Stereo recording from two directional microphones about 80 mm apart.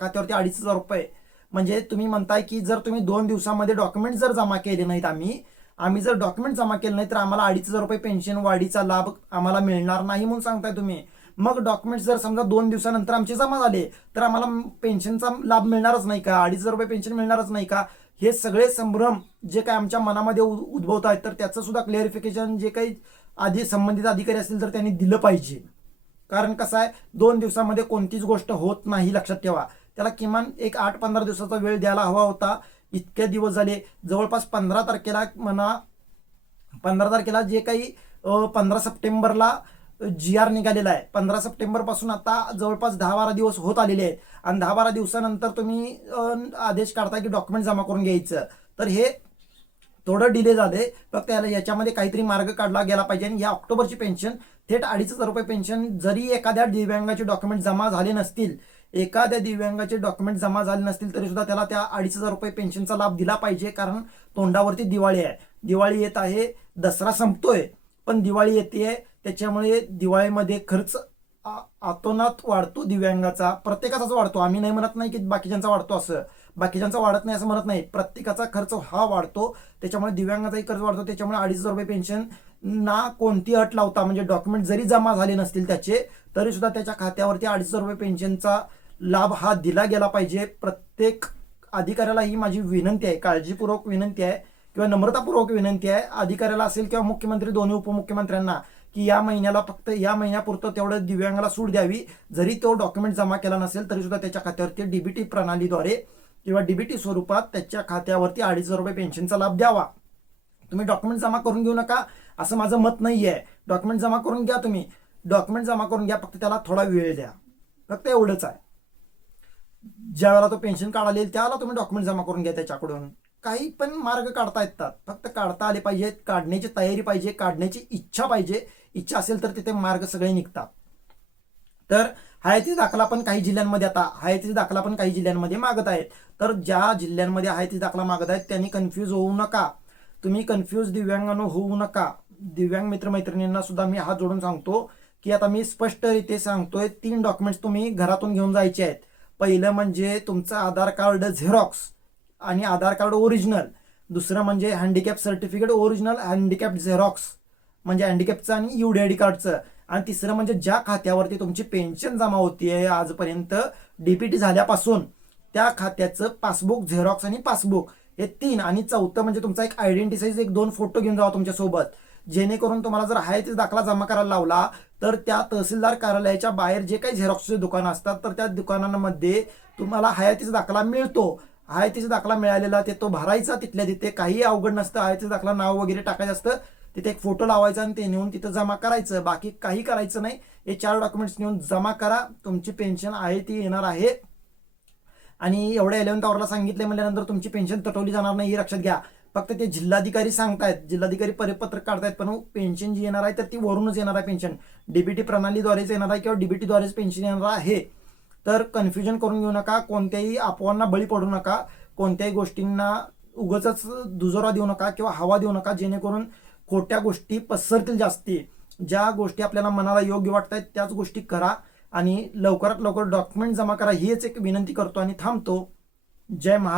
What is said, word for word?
खात्यावरती अडीच हजार रुपये. म्हणजे तुम्ही म्हणताय की जर तुम्ही दोन दिवसामध्ये डॉक्युमेंट जर जमा केले नाहीत आम्ही आम्ही जर डॉक्युमेंट जमा केले नाही तर आम्हाला अडीच हजार रुपये पेन्शन वाढीचा लाभ आम्हाला मिळणार नाही म्हणून सांगताय तुम्ही. मग डॉक्युमेंट जर समजा दोन दिवसानंतर आमचे जमा झाले तर आम्हाला पेन्शनचा लाभ मिळणारच नाही का, अडीच हजार रुपये पेन्शन मिळणारच नाही का? हे सगळे संभ्रम जे काय आमच्या मनामध्ये उद्भवत आहेत तर त्याचं सुद्धा क्लिअरिफिकेशन जे काही आधी संबंधित अधिकारी असतील तर त्यांनी दिलं पाहिजे. कारण कसं आहे, दोन दिवसामध्ये कोणतीच गोष्ट होत नाही, लक्षात ठेवा. त्याला किमान एक आठ पंधरा दिवसाचा वेळ द्यायला हवा होता. इतके दिवस झाले, जवळपास पंधरा तारखेला म्हणा पंधरा तारखेला जे काही पंधरा सप्टेंबरला जी आर निघालेला आहे, पंधरा सप्टेंबर पासून आता जवळपास दहा बारा दिवस होत आलेले आहेत आणि दहा बारा दिवसानंतर तुम्ही आदेश काढता की डॉक्युमेंट जमा करून घ्यायचं. तर हे थोडं डिले झाले. फक्त याला याच्यामध्ये काहीतरी मार्ग काढला गेला पाहिजे आणि या ऑक्टोबरची पेन्शन थेट अडीच हजार रुपये पेन्शन जरी एखाद्या दिव्यांगाचे डॉक्युमेंट जमा झाले नसतील एखाद्या दिव्यांगाचे डॉक्युमेंट जमा झाले नसतील तरी सुद्धा त्याला त्या अडीच हजार रुपये पेन्शनचा लाभ दिला पाहिजे. कारण तोंडावरती दिवाळी आहे, दिवाळी येत आहे, दसरा संपतोय पण दिवाळी येते, त्याच्यामुळे दिवाळीमध्ये खर्च आतोनात वाढतो दिव्यांगाचा, प्रत्येकाचाच वाढतो. आम्ही नाही म्हणत नाही की बाकीच्यांचा वाढतो, असं बाकीच्यांचा वाढत नाही असं म्हणत नाही, प्रत्येकाचा खर्च हा वाढतो. त्याच्यामुळे दिव्यांगाचाही खर्च वाढतो. त्याच्यामुळे अडीच हजार रुपये पेन्शन ना कोणती अट लावता, म्हणजे डॉक्युमेंट जरी जमा झाले नसतील त्याचे तरी सुद्धा त्याच्या खात्यावरती अडीच हजार रुपये पेन्शनचा लाभ हा दिला गेला पाहिजे. प्रत्येक अधिकाऱ्याला ही माझी विनंती आहे, काळजीपूर्वक विनंती आहे किंवा नम्रतापूर्वक विनंती आहे, अधिकाऱ्याला असेल किंवा मुख्यमंत्री दोन्ही उपमुख्यमंत्र्यांना, की या महिन्याला फक्त या महिन्यापुरतं तेवढं दिव्यांगाला सूट द्यावी. जरी तो डॉक्युमेंट जमा केला नसेल तरी सुद्धा त्याच्या खात्यावरती डीबीटी प्रणालीद्वारे किंवा डीबीटी स्वरूपात त्याच्या खात्यावरती अडीच हजार रुपये पेन्शनचा लाभ द्यावा. तुम्ही डॉक्युमेंट जमा करून घेऊ नका असं माझं मत नाही आहे. डॉक्युमेंट जमा करून घ्या, तुम्ही डॉक्युमेंट जमा करून घ्या, फक्त त्याला थोडा वेळ द्या, फक्त एवढंच आहे. ज्या वेळेला तो पेन्शन काढायला येईल त्यावेळेला तुम्ही डॉक्युमेंट जमा करून घ्या त्याच्याकडून. काही पण मार्ग काढता येतात, फक्त काढता आले पाहिजेत, काढण्याची तयारी पाहिजे, काढण्याची इच्छा पाहिजे. इच्छा असेल तर तिथे मार्ग सगळे निघतात. तर हयाती दाखला पण काही जिल्ह्यांमध्ये आता हयाती दाखला पण काही जिल्ह्यांमध्ये मागत आहेत. तर ज्या जिल्ह्यांमध्ये हयाती दाखला मागत आहेत त्यांनी कन्फ्यूज होऊ नका. तुम्ही कन्फ्यूज दिव्यांगांनो होऊ नका. दिव्यांग मित्रमैत्रिणींना सुद्धा मी हात जोडून सांगतो की आता मी स्पष्टरीत्या सांगतोय, तीन डॉक्युमेंट्स तुम्ही घरातून घेऊन जायचे आहेत. पहिलं म्हणजे तुमचं आधार कार्ड झेरॉक्स आणि आधार कार्ड ओरिजिनल. दुसरं म्हणजे handicap certificate original, handicap Xerox म्हणजे हँडिकॅपचं आणि यूडीआयडी कार्डचं. आणि तिसरं म्हणजे ज्या खात्यावरती तुमची पेन्शन जमा होतीये आजपर्यंत डीपीटी झाल्यापासून त्या खात्याचं पासबुक, झेरॉक्स आणि पासबुक हे तीन. आणि चौथं म्हणजे तुमचा एक आयडेंटिटी साईज एक दोन फोटो घेऊन जावा तुमच्यासोबत, जेणेकरून तुम्हाला जर हयाती दाखला जमा करायला लावला तर त्या तहसीलदार कार्यालयाच्या बाहेर जे काही झेरॉक्सचे दुकानं असतात तर त्या दुकानांमध्ये तुम्हाला हयातीचा दाखला मिळतो. हयातीचा दाखला मिळालेला ते तो भरायचा तिथल्या तिथे, काही अवघड नसतं. हयातीचा दाखला नाव वगैरे टाकायचं असतं, तिथे एक फोटो लावायचा आणि ते नेऊन तिथं जमा करायचं, बाकी काही करायचं नाही. हे चार डॉक्युमेंट्स नेऊन जमा करा, तुमची पेन्शन आहे ती येणार आहे. आणि एवढ्या इलेव्हन्थ आवरला सांगितले म्हटल्यानंतर तुमची पेन्शन तटवली जाणार नाही हे लक्षात घ्या. फक्त ते जिल्हाधिकारी सांगतायत, जिल्हाधिकारी परिपत्रक काढतायत, पण पेन्शन जी येणार आहे तर ती वरूनच येणार आहे. पेन्शन डीबीटी प्रणालीद्वारेच येणार आहे किंवा डीबीटीद्वारेच पेन्शन येणार आहे. तर कन्फ्युजन करून घेऊ नका, कोणत्याही अफवांना बळी पडू नका, कोणत्याही गोष्टींना उगाचच दुजोरा देऊ नका किंवा हवा देऊ नका, जेणेकरून खोट्या गोष्टी पसरतील जास्ती. ज्या गोष्टी आपल्याला मनाला योग्य वाटत आहेत त्याच गोष्टी करा आणि लवकरात लवकर डॉक्युमेंट जमा करा हीच एक विनंती करतो आणि थांबतो. जय महाराष्ट्र.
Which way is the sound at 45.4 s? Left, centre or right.
Left.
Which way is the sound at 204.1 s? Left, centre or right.
Left.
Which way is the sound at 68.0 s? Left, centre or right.
Left.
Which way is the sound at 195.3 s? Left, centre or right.
Left.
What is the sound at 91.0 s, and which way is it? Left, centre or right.
Speech, left.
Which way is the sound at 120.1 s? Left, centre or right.
Left.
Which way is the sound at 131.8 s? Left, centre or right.
Left.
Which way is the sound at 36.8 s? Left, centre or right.
Left.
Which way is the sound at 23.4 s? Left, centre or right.
Left.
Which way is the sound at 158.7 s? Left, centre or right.
Left.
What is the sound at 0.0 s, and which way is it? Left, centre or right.
Speech, left.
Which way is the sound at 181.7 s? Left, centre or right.
Left.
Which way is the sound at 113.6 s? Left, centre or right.
Left.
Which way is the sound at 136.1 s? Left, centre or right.
Left.